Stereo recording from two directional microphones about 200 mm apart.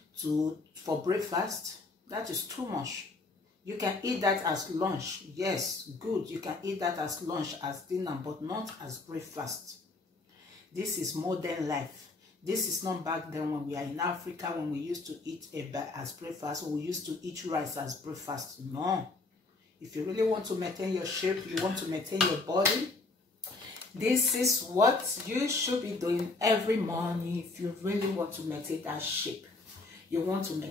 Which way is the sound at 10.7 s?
20° right (ahead or behind).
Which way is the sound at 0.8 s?
15° right (ahead or behind).